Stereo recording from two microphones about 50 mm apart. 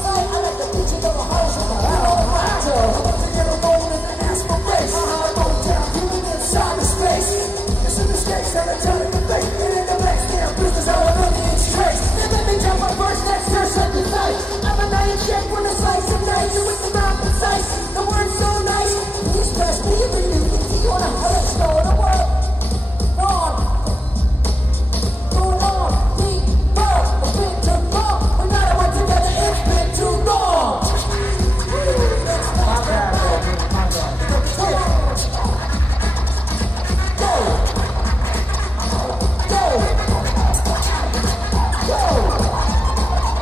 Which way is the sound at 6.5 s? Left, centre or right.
Left.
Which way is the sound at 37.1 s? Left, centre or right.
Left.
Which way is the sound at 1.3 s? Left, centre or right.
Left.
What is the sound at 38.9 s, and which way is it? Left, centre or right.
Music, left.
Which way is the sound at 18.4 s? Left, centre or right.
Left.